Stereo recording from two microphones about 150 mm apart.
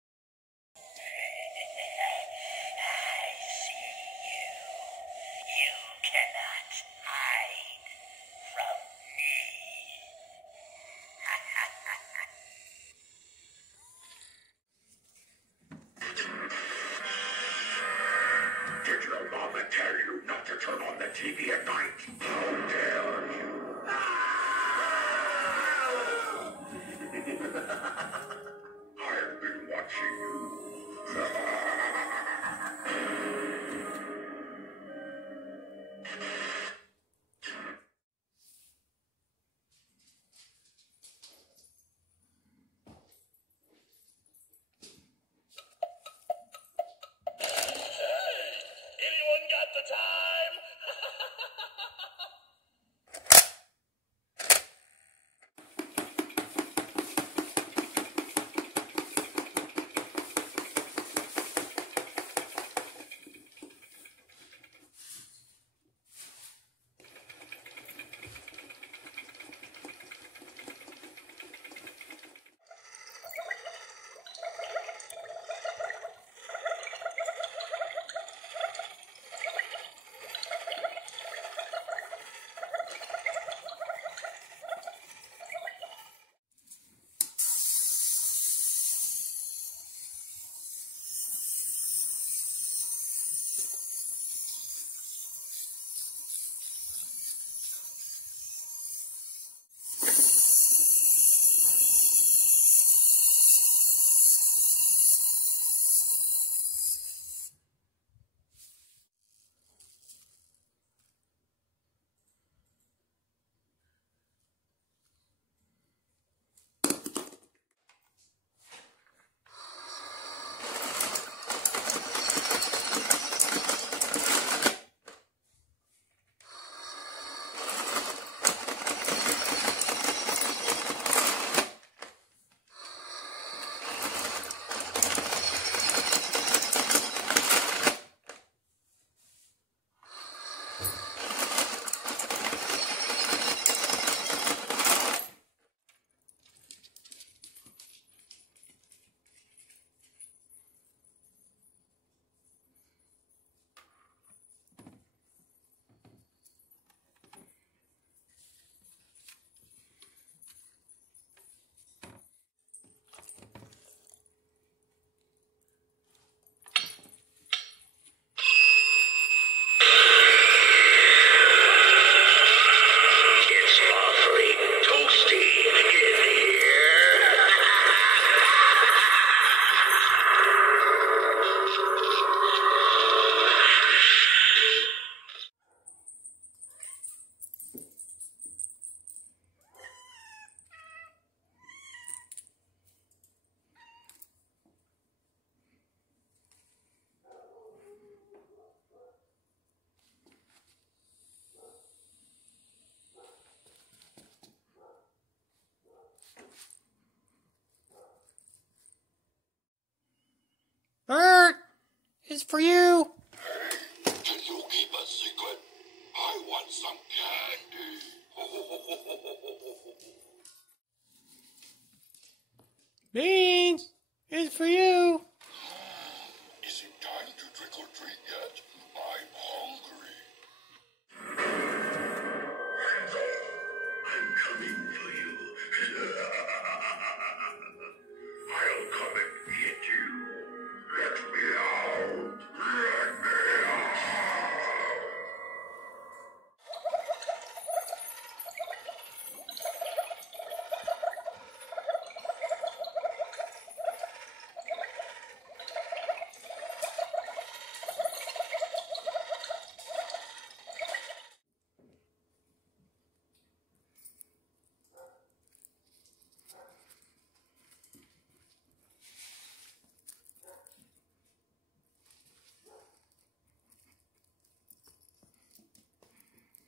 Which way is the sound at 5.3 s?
5° right (ahead or behind).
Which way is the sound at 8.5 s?
5° right (ahead or behind).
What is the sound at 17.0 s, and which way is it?
Music, 10° left (ahead or behind).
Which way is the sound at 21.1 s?
Centre (ahead or behind).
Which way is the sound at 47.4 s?
35° left (ahead or behind).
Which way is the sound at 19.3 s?
5° left (ahead or behind).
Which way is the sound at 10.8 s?
Centre (ahead or behind).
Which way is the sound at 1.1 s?
5° right (ahead or behind).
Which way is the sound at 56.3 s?
35° left (ahead or behind).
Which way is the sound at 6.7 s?
10° right (ahead or behind).